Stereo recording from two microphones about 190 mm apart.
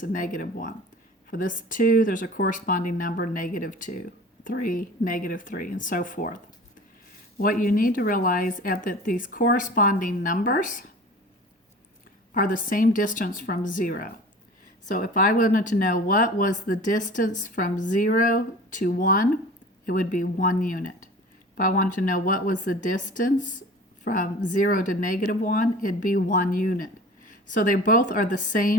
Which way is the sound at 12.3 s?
45° left (ahead or behind).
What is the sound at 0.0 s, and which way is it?
A woman's voice, 45° left (ahead or behind).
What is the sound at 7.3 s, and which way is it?
A woman's voice, 50° left (ahead or behind).